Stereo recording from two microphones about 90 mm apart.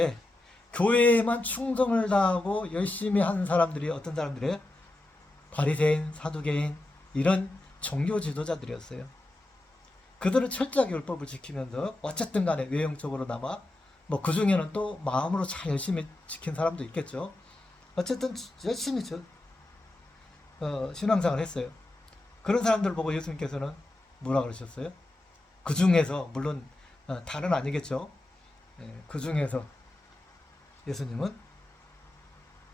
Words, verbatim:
교회에만 충성을 다하고 열심히 하는 사람들이 어떤 사람들이에요? 바리새인, 사두개인 이런 종교 지도자들이었어요. 그들은 철저하게 율법을 지키면서 어쨌든 간에 외형적으로나마 뭐 그 중에는 또 마음으로 잘 열심히 지킨 사람도 있겠죠. 어쨌든 열심히 저, 어, 신앙생활을 했어요. 그런 사람들을 보고 예수님께서는 뭐라 그러셨어요? 그 중에서 물론 어, 다는 아니겠죠. 예, 그 중에서 예수님은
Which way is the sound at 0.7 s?
15° left (ahead or behind).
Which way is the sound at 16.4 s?
15° left (ahead or behind).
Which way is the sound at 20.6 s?
5° left (ahead or behind).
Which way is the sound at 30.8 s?
5° left (ahead or behind).